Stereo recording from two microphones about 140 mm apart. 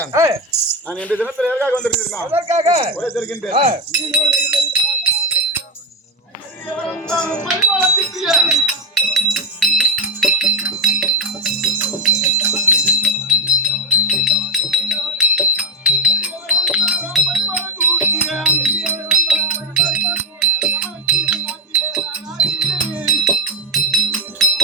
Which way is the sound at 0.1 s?
20° right (ahead or behind).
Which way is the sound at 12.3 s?
5° right (ahead or behind).